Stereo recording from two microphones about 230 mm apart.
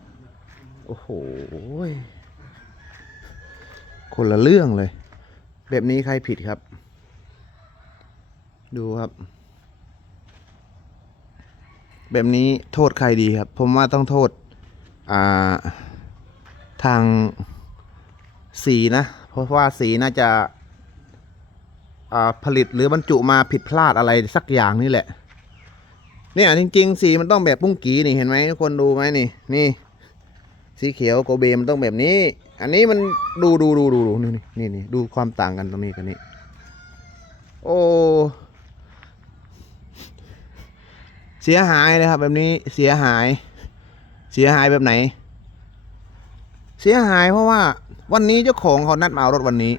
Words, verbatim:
โอ้โหคนละเรื่องเลยแบบนี้ใครผิดครับดูครับแบบนี้โทษใครดีครับผมว่าต้องโทษอ่าทางสีนะเพราะว่าสีน่าจะอ่าผลิตหรือบรรจุมาผิดพลาดอะไรสักอย่างนี่แหละเนี่ยจริงๆสีมันต้องแบบปุ้งกีนี่เห็นไหมทุกคนดูไหมนี่นี่สีเขียวโกเบมันต้องแบบนี้อันนี้มันดูดูดูดูดูนี่นี่นี่ดูความต่างกันตรงนี้กันนี้โอ้เสียหายเลยครับแบบนี้เสียหายเสียหายแบบไหนเสียหายเพราะว่าวันนี้เจ้าของเขานัดมาเอารถวันนี้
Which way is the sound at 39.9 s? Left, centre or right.
Left.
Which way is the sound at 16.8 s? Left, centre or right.
Left.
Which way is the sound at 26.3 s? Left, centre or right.
Left.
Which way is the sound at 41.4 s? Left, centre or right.
Left.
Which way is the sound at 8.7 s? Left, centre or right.
Left.